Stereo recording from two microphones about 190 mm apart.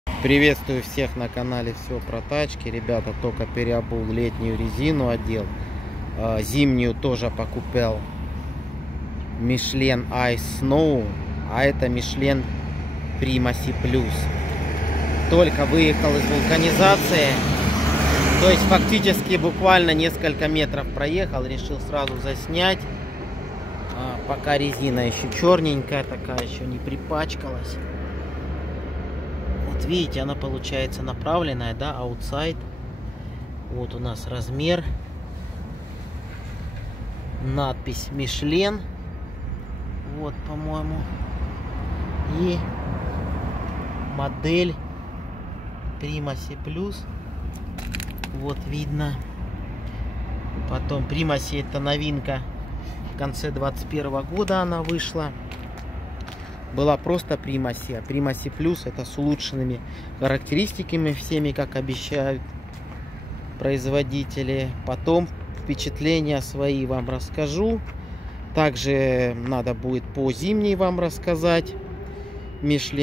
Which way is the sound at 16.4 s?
Centre (ahead or behind).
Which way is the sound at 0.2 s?
Centre (ahead or behind).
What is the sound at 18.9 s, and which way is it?
Speech, 5° left (ahead or behind).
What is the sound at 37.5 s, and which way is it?
Speech, 5° left (ahead or behind).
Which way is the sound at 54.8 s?
5° left (ahead or behind).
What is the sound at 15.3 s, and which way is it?
Speech, 5° left (ahead or behind).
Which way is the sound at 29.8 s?
Centre (ahead or behind).